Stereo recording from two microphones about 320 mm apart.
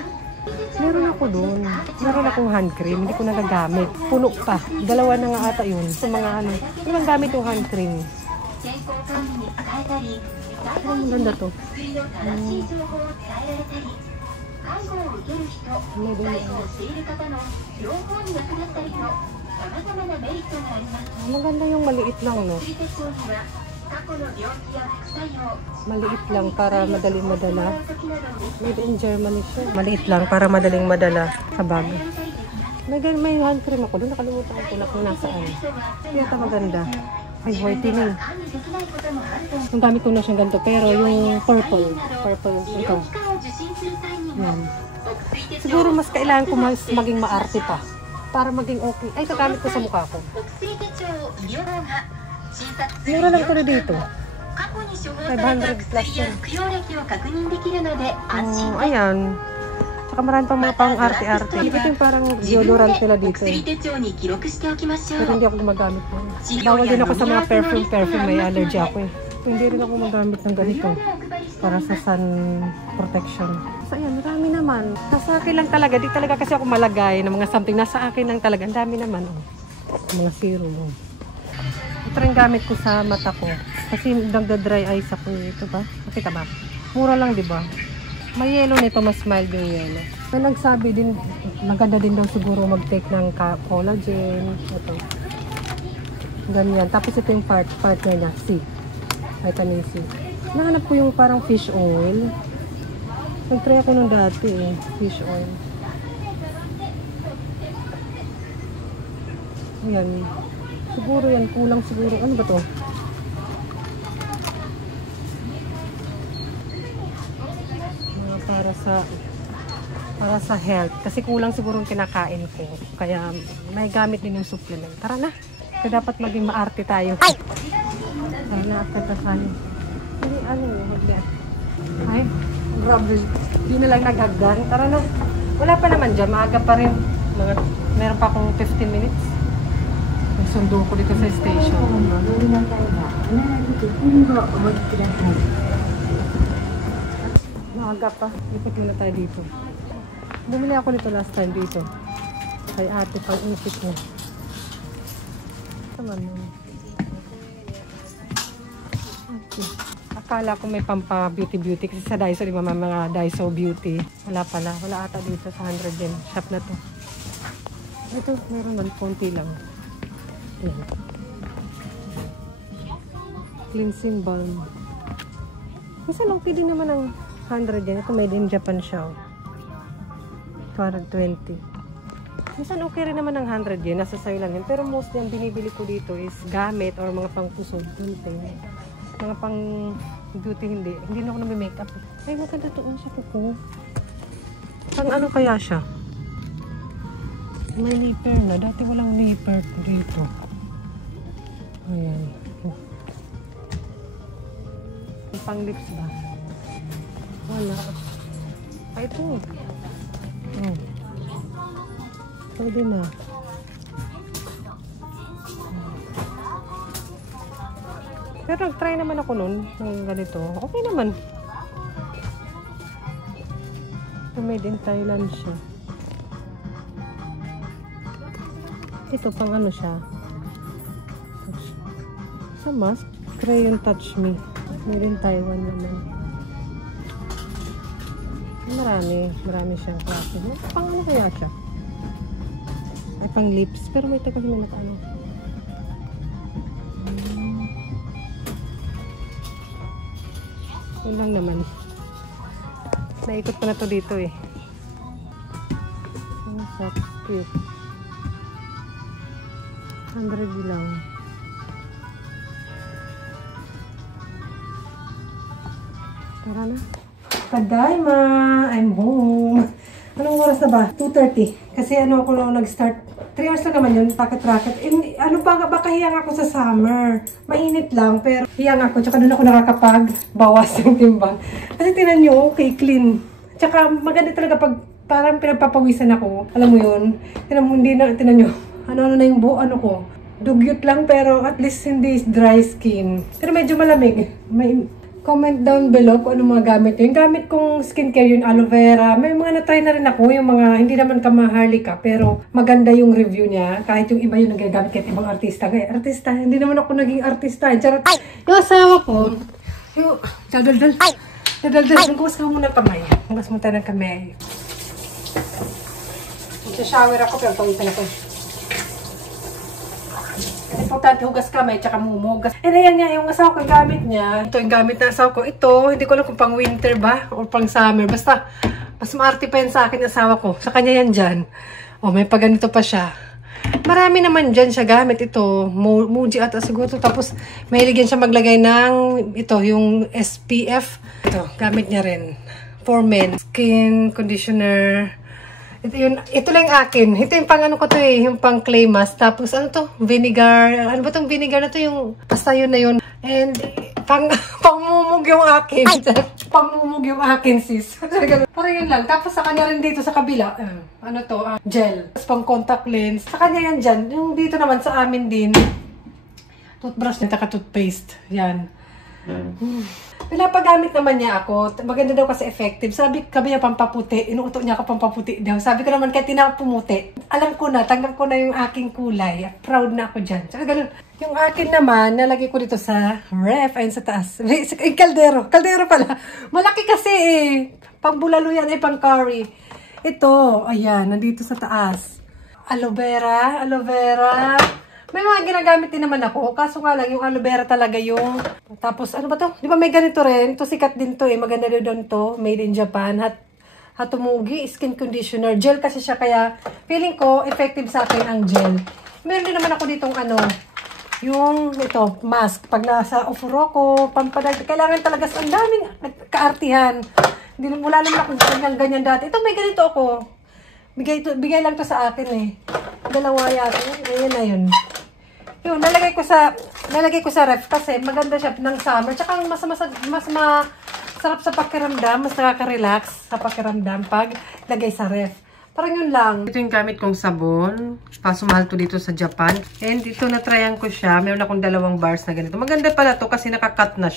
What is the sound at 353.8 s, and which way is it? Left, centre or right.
A woman's voice, centre.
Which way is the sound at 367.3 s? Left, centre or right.
Centre.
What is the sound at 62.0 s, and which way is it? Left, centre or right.
Speech, centre.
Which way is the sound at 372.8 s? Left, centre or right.
Centre.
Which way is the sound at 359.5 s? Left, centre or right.
Centre.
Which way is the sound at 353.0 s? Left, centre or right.
Centre.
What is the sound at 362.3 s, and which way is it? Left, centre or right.
A woman's voice, centre.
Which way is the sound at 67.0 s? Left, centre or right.
Centre.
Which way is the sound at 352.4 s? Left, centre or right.
Centre.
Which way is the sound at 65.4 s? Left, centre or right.
Centre.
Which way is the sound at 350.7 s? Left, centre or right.
Centre.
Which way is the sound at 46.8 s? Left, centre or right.
Centre.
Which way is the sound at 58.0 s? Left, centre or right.
Centre.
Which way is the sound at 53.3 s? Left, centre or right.
Centre.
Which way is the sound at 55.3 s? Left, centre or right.
Centre.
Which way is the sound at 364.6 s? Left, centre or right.
Centre.